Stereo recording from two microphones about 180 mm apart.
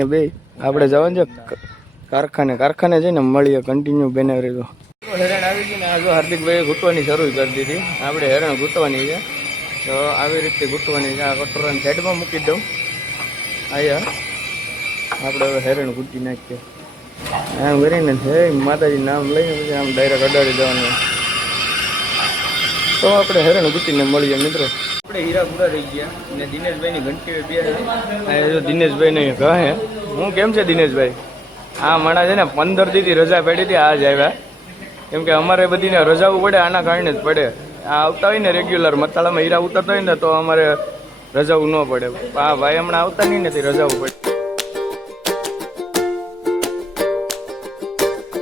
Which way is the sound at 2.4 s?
Centre (ahead or behind).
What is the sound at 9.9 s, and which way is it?
Speech, 10° left (ahead or behind).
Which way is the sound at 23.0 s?
Centre (ahead or behind).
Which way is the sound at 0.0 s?
5° right (ahead or behind).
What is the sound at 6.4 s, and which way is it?
Speech, centre (ahead or behind).